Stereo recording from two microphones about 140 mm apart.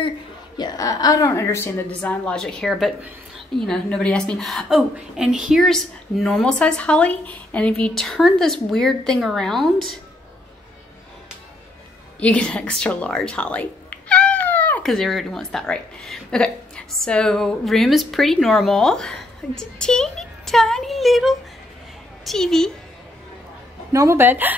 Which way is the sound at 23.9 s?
20° right (ahead or behind).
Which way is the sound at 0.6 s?
25° left (ahead or behind).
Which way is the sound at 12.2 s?
10° left (ahead or behind).